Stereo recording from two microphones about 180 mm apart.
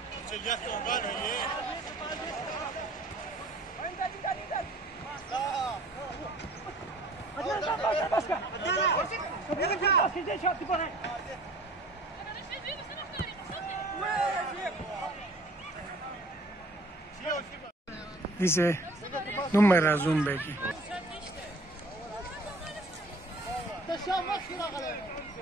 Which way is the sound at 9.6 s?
65° left (ahead or behind).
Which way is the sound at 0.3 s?
45° left (ahead or behind).